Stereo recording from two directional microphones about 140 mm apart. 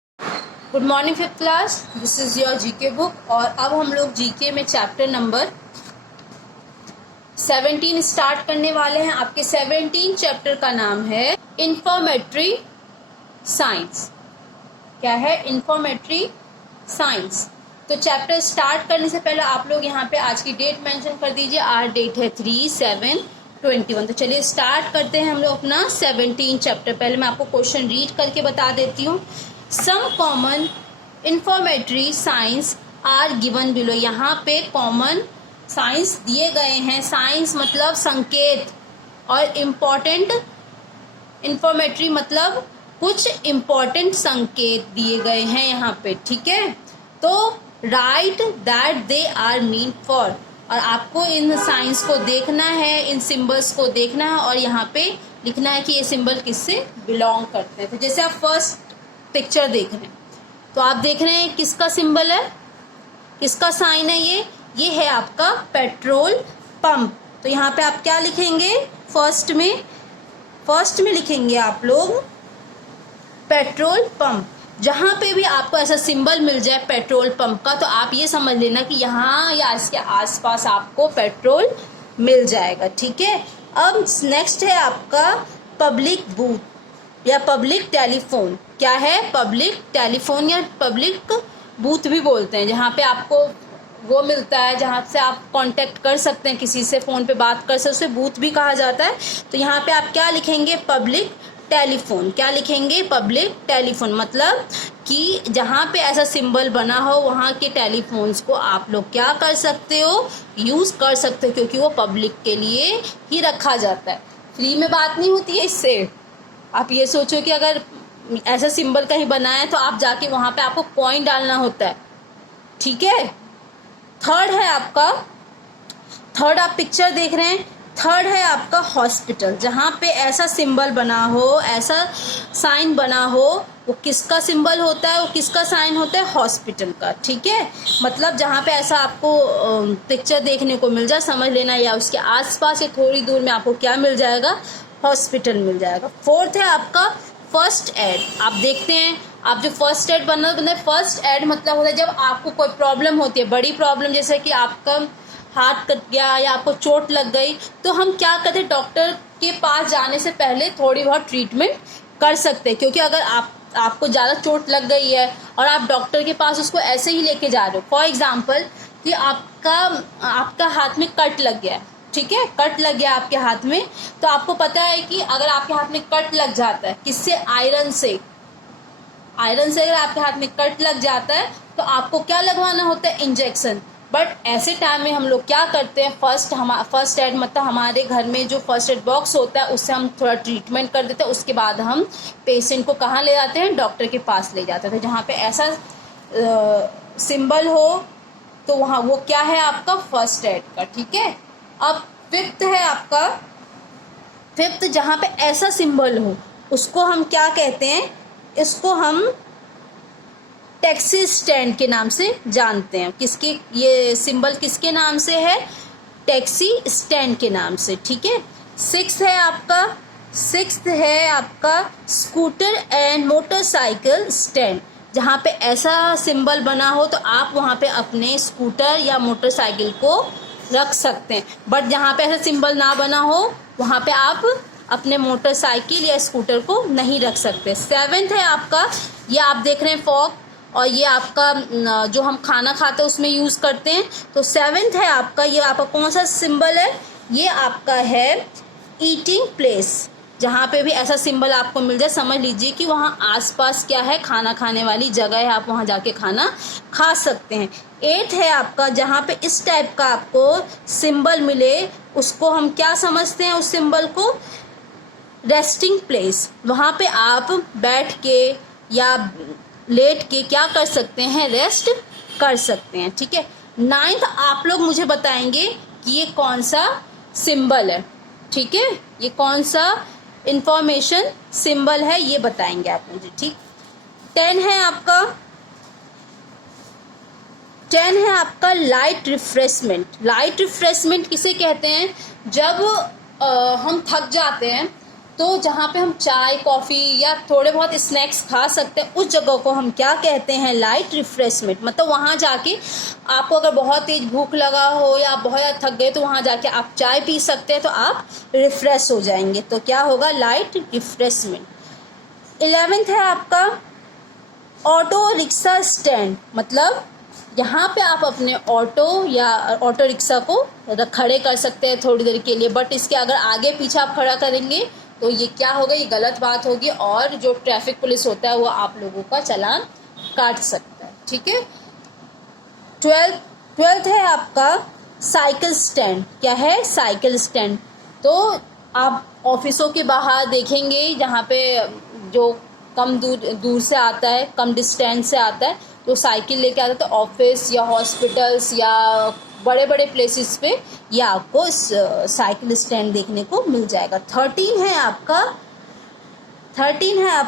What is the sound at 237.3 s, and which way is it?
A woman's voice, 45° left (ahead or behind).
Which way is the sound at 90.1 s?
65° left (ahead or behind).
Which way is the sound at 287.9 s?
15° left (ahead or behind).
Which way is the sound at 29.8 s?
60° left (ahead or behind).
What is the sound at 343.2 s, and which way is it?
A woman's voice, 40° left (ahead or behind).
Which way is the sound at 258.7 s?
50° left (ahead or behind).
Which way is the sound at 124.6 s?
45° left (ahead or behind).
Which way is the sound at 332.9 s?
35° left (ahead or behind).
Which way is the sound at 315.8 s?
40° left (ahead or behind).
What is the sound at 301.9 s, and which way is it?
Speech, 55° left (ahead or behind).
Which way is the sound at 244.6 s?
15° left (ahead or behind).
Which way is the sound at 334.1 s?
20° left (ahead or behind).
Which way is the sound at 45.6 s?
15° left (ahead or behind).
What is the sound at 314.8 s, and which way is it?
A woman's voice, 20° left (ahead or behind).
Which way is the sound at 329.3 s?
20° left (ahead or behind).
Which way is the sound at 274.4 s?
65° left (ahead or behind).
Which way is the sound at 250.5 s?
60° left (ahead or behind).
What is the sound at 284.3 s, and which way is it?
A woman's voice, 40° left (ahead or behind).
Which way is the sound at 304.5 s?
55° left (ahead or behind).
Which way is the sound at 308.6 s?
45° left (ahead or behind).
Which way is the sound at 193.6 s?
15° left (ahead or behind).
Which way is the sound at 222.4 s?
15° left (ahead or behind).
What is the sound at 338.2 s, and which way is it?
A woman's voice, 30° left (ahead or behind).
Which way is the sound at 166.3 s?
30° left (ahead or behind).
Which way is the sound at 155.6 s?
45° left (ahead or behind).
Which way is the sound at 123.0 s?
15° left (ahead or behind).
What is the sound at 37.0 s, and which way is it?
A woman's voice, 15° left (ahead or behind).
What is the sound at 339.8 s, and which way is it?
A woman's voice, 25° left (ahead or behind).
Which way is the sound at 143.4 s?
10° left (ahead or behind).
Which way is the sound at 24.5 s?
15° left (ahead or behind).